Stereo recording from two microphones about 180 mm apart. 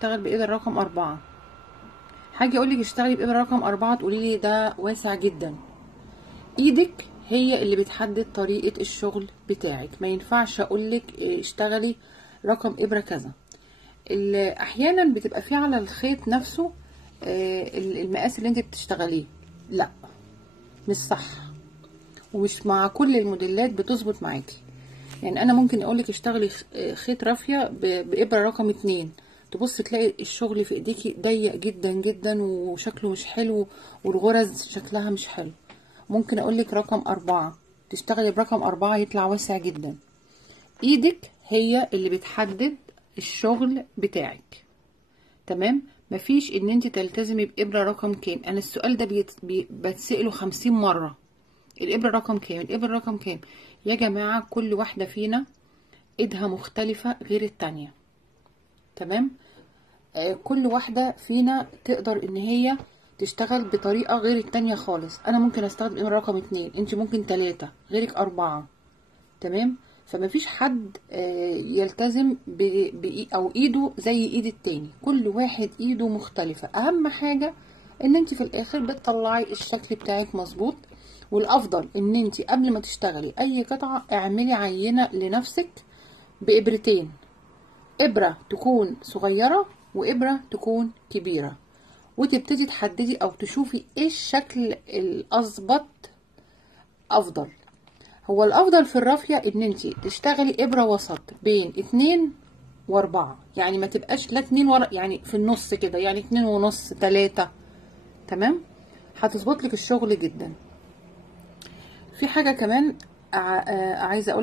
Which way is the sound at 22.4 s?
25° right (ahead or behind).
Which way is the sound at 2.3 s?
20° right (ahead or behind).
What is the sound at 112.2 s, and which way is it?
Speech, 25° right (ahead or behind).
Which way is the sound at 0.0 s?
20° right (ahead or behind).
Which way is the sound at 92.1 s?
25° right (ahead or behind).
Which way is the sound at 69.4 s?
25° right (ahead or behind).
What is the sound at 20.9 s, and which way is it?
A woman's voice, 25° right (ahead or behind).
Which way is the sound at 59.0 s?
25° right (ahead or behind).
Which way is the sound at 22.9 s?
25° right (ahead or behind).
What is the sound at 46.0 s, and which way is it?
Speech, 25° right (ahead or behind).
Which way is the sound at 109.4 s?
20° right (ahead or behind).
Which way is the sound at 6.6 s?
25° right (ahead or behind).